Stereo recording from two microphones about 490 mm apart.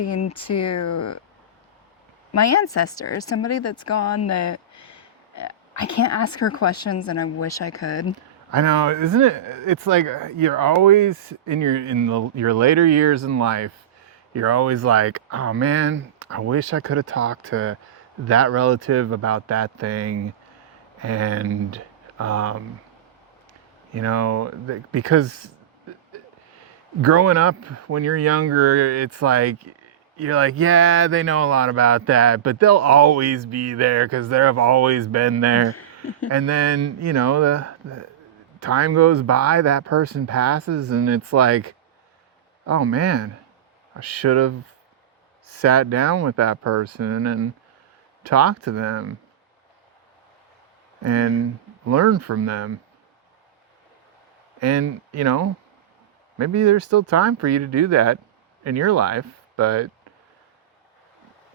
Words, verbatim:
into my ancestors, somebody that's gone that I can't ask her questions and I wish I could. I know, isn't it? It's like you're always in your in the your later years in life, you're always like, oh man, I wish I could have talked to that relative about that thing, and um, you know, the, because growing up when you're younger, it's like you're like, yeah, they know a lot about that, but they'll always be there because they've always been there. And then, you know, the, the time goes by, that person passes, and it's like, oh man, I should have sat down with that person and talked to them and learned from them. And, you know, maybe there's still time for you to do that in your life, but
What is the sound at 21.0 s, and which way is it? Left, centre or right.
Speech, right.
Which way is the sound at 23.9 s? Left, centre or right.
Right.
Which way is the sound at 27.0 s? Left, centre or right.
Right.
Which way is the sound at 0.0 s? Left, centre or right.
Left.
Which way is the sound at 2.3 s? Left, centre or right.
Left.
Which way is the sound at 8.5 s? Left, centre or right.
Right.